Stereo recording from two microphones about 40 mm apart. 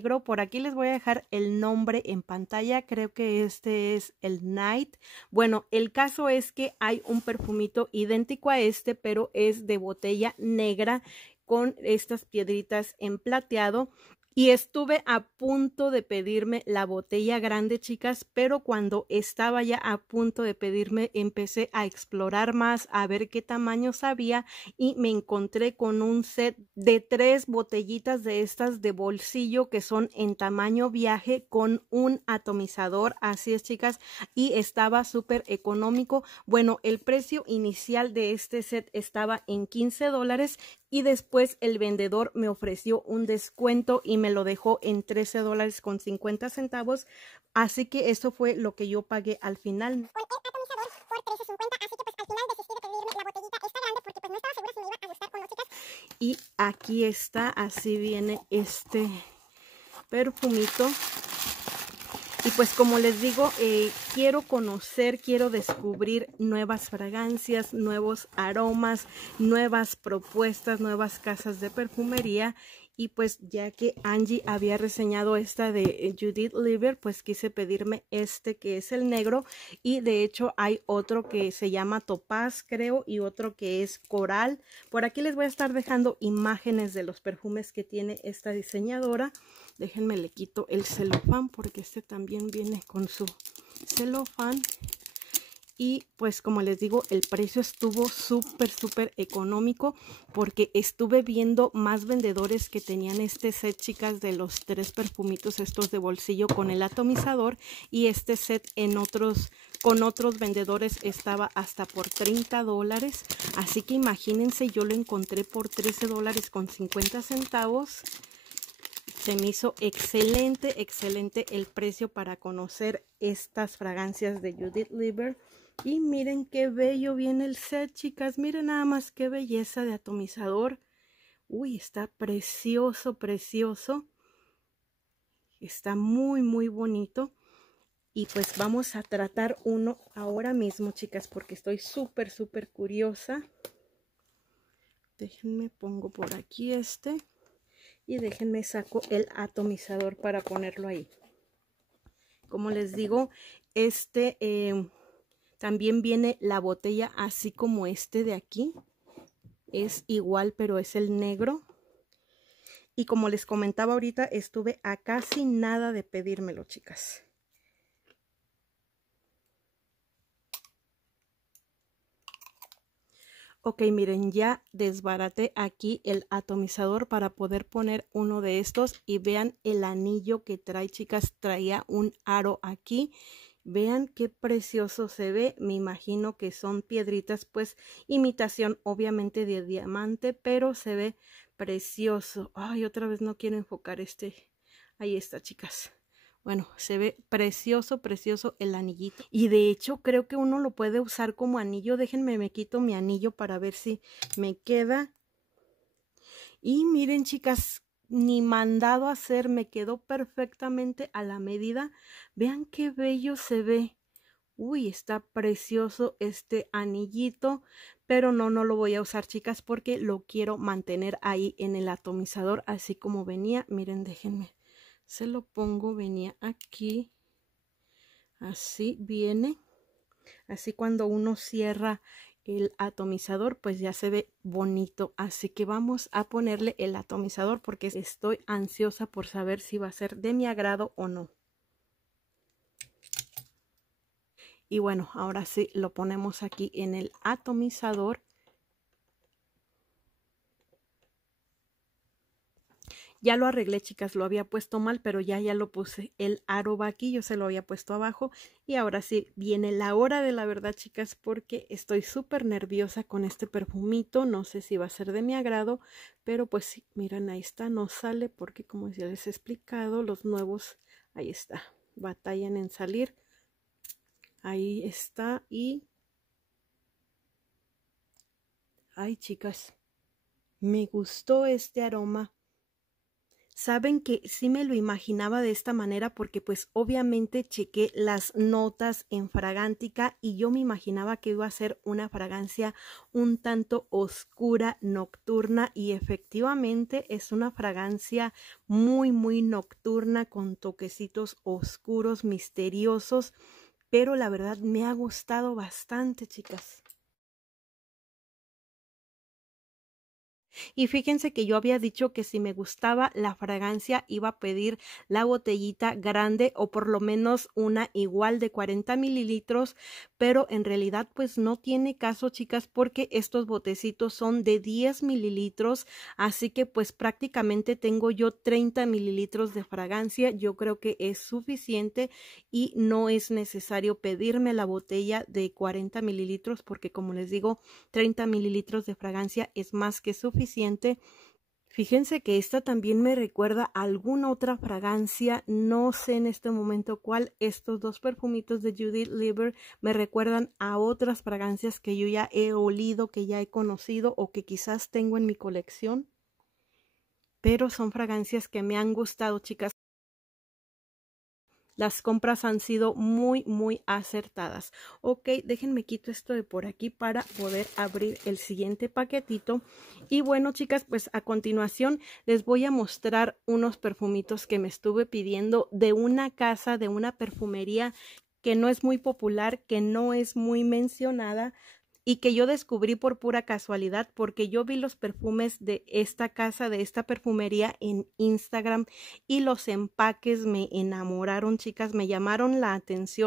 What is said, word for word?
Por aquí les voy a dejar el nombre en pantalla, creo que este es el Night. Bueno, el caso es que hay un perfumito idéntico a este, pero es de botella negra con estas piedritas en plateado. Y estuve a punto de pedirme la botella grande, chicas, pero cuando estaba ya a punto de pedirme, empecé a explorar más, a ver qué tamaños había y me encontré con un set de tres botellitas de estas de bolsillo que son en tamaño viaje con un atomizador. Así es, chicas, y estaba súper económico. Bueno, el precio inicial de este set estaba en quince dólares y después el vendedor me ofreció un descuento y me lo dejó en trece dólares con cincuenta centavos. Así que eso fue lo que yo pagué al final. Con el atomizador por trece cincuenta, así que pues al final decidí de pedirme la botellita esta grande porque pues no estaba segura si me iba a gustar o no, chicas. Y aquí está, así viene este perfumito. Y pues como les digo, eh, quiero conocer, quiero descubrir nuevas fragancias, nuevos aromas, nuevas propuestas, nuevas casas de perfumería. Y pues ya que Angie había reseñado esta de Judith Lieber, pues quise pedirme este que es el negro. Y de hecho hay otro que se llama Topaz, creo, y otro que es Coral. Por aquí les voy a estar dejando imágenes de los perfumes que tiene esta diseñadora. Déjenme le quito el celofán porque este también viene con su celofán. Y pues como les digo, el precio estuvo súper, súper económico porque estuve viendo más vendedores que tenían este set, chicas, de los tres perfumitos estos de bolsillo con el atomizador. Y este set en otros, con otros vendedores estaba hasta por treinta dólares. Así que imagínense, yo lo encontré por trece dólares con cincuenta centavos. Se me hizo excelente, excelente el precio para conocer estas fragancias de Judith Lieber. Y miren qué bello viene el set, chicas. Miren nada más qué belleza de atomizador. Uy, está precioso, precioso. Está muy, muy bonito. Y pues vamos a tratar uno ahora mismo, chicas, porque estoy súper, súper curiosa. Déjenme pongo por aquí este. Y déjenme saco el atomizador para ponerlo ahí. Como les digo, este eh, también viene la botella así como este de aquí. Es igual, pero es el negro. Y como les comentaba ahorita, estuve a casi nada de pedírmelo, chicas. Ok, miren, ya desbaraté aquí el atomizador para poder poner uno de estos. Y vean el anillo que trae, chicas. Traía un aro aquí. Vean qué precioso se ve. Me imagino que son piedritas, pues imitación obviamente de diamante, pero se ve precioso. Ay, otra vez no quiero enfocar este. Ahí está, chicas. Bueno, se ve precioso, precioso el anillito. Y de hecho creo que uno lo puede usar como anillo. Déjenme, me quito mi anillo para ver si me queda. Y miren, chicas, ni mandado a hacer, me quedó perfectamente a la medida. Vean qué bello se ve. Uy, está precioso este anillito, pero no, no lo voy a usar, chicas, porque lo quiero mantener ahí en el atomizador, así como venía. Miren, déjenme, se lo pongo, venía aquí, así viene, así cuando uno cierra el atomizador, pues ya se ve bonito. Así que vamos a ponerle el atomizador porque estoy ansiosa por saber si va a ser de mi agrado o no. Y bueno, ahora sí lo ponemos aquí en el atomizador. Ya lo arreglé, chicas, lo había puesto mal, pero ya ya lo puse. El aro va aquí, yo se lo había puesto abajo. Y ahora sí viene la hora de la verdad, chicas, porque estoy súper nerviosa con este perfumito. No sé si va a ser de mi agrado, pero pues sí, miren, ahí está, no sale porque como ya les he explicado, los nuevos, ahí está, batallan en salir. Ahí está y... ay, chicas, me gustó este aroma. Saben que sí me lo imaginaba de esta manera porque pues obviamente chequé las notas en Fragántica y yo me imaginaba que iba a ser una fragancia un tanto oscura, nocturna, y efectivamente es una fragancia muy muy nocturna con toquecitos oscuros, misteriosos, pero la verdad me ha gustado bastante, chicas. Y fíjense que yo había dicho que si me gustaba la fragancia iba a pedir la botellita grande o por lo menos una igual de cuarenta mililitros, pero en realidad pues no tiene caso, chicas, porque estos botecitos son de diez mililitros, así que pues prácticamente tengo yo treinta mililitros de fragancia. Yo creo que es suficiente y no es necesario pedirme la botella de cuarenta mililitros porque, como les digo, treinta mililitros de fragancia es más que suficiente. Fíjense que esta también me recuerda a alguna otra fragancia, no sé en este momento cuál. Estos dos perfumitos de Judith Lieber me recuerdan a otras fragancias que yo ya he olido, que ya he conocido o que quizás tengo en mi colección, pero son fragancias que me han gustado, chicas. Las compras han sido muy, muy acertadas. Ok, déjenme quito esto de por aquí para poder abrir el siguiente paquetito. Y bueno, chicas, pues a continuación les voy a mostrar unos perfumitos que me estuve pidiendo de una casa, de una perfumería que no es muy popular, que no es muy mencionada, y que yo descubrí por pura casualidad porque yo vi los perfumes de esta casa, de esta perfumería en Instagram, y los empaques me enamoraron, chicas, me llamaron la atención.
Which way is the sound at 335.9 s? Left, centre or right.
Centre.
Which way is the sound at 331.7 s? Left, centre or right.
Centre.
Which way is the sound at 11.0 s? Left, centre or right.
Left.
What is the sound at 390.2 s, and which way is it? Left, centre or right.
A woman's voice, right.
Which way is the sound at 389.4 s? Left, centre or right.
Centre.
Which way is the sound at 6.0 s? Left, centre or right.
Left.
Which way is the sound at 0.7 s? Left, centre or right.
Right.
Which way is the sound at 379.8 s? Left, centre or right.
Left.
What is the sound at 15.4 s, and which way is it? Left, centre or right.
Speech, centre.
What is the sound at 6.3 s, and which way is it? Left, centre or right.
Speech, left.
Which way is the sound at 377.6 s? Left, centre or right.
Centre.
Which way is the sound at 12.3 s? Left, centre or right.
Left.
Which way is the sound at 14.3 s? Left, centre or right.
Centre.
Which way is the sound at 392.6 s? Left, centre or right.
Centre.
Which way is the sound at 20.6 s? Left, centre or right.
Centre.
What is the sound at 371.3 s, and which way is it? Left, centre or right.
Speech, left.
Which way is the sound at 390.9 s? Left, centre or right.
Centre.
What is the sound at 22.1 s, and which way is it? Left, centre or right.
Speech, centre.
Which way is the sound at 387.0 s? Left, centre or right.
Centre.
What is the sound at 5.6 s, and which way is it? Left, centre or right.
Speech, left.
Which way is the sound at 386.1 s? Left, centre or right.
Centre.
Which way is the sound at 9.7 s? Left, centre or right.
Left.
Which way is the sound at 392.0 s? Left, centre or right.
Right.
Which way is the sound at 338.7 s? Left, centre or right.
Left.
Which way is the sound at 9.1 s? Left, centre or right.
Left.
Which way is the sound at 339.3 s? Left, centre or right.
Centre.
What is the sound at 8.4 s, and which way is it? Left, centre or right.
Speech, centre.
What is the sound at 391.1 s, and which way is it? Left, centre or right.
Speech, centre.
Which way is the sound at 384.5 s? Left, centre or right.
Left.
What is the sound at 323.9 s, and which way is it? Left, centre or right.
Speech, centre.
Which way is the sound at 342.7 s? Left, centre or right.
Left.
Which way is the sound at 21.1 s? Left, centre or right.
Centre.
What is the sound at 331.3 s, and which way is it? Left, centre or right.
Speech, left.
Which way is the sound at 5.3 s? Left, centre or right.
Left.